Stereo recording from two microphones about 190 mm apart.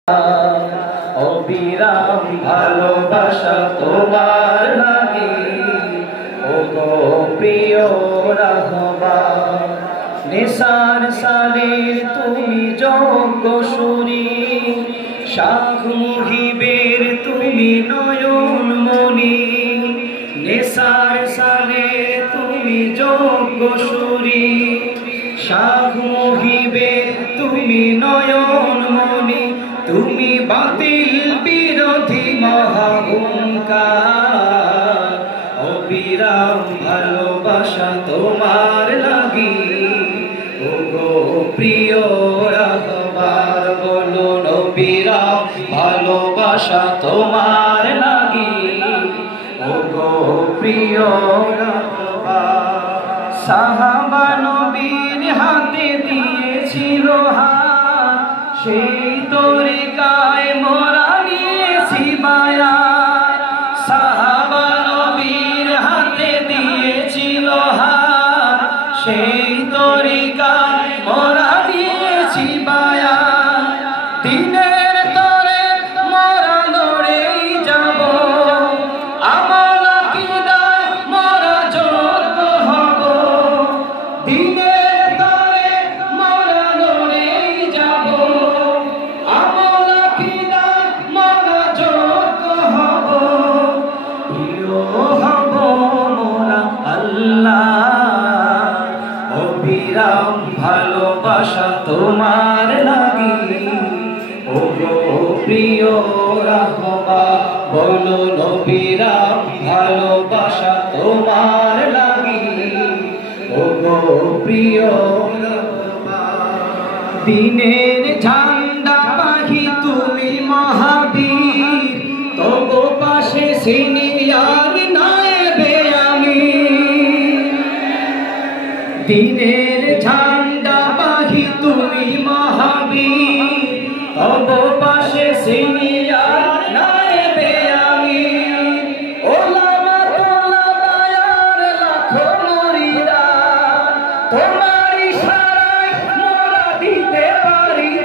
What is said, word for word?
অবিরাম ভালোবাসা তোমার লাগি ওগো প্রিয় রাহমান নিসার সালের তুমি যোগ্য সুরি শাহ মুহিবের তুমি নয়ন মনি নিসার সালের তুমি যোগ্য সুরি শাহ মুহিবের তুমি নয়ন মনি তুমি বাতিল বিরোধী মহাহুঙ্কার অবিরাম ভালোবাসা তোমার লাগি ওগো প্রিয় রাহবার বলুন অবিরাম ভালোবাসা তোমার লাগি ওগো প্রিয় রাহবার সাহাবা নবীর হাতে দিয়েছিল হাত সেই তরিকায় মোরা নিয়েছি বায়াত সাহাবা নবীর হাতে দিয়েছিল হাত সেই তরিকায় মোরা নিয়েছি বায়াত দিনের তরে মোরা লড়েই যাব আমল আকীদায় মোরা যোগ্য হব দিনের তরে মোরা লড়েই যাব আমল আকীদায় মোরা যোগ্য হব প্রিয় হব মোরা আল্লাহ অবিরাম ভালোবাসা তোমার লাগি ওগো প্রিয় রাহমান বলুন অবিরাম ভালোবাসা তোমার লাগি ওগো প্রিয় রাহমান দিনের ঝান্ডা বাহি তুমি মহাবীর তবু পাশে সিনিয়র নায়েবে আমির দিনের ঝান্ডা বাহি তুমি মহাবীর তবু পাশে সিনিয়র নায়েবে আমির ওলামা তোলাবায়ার লাখো মুরিদা তোমার ইশারায় মোরা দিতে পারি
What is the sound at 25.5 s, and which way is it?
Mantra, 70° left (ahead or behind).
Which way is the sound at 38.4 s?
70° left (ahead or behind).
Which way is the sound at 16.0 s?
70° left (ahead or behind).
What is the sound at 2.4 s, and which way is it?
Mantra, 70° left (ahead or behind).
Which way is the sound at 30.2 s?
75° left (ahead or behind).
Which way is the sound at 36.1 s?
70° left (ahead or behind).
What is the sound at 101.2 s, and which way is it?
Chant, 30° left (ahead or behind).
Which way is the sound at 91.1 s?
20° right (ahead or behind).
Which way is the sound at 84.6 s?
15° right (ahead or behind).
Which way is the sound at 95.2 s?
5° right (ahead or behind).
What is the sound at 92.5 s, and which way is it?
Music, 15° right (ahead or behind).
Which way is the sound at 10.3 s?
65° left (ahead or behind).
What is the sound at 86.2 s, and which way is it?
Singing, 20° right (ahead or behind).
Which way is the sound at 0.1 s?
70° left (ahead or behind).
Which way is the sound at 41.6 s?
75° left (ahead or behind).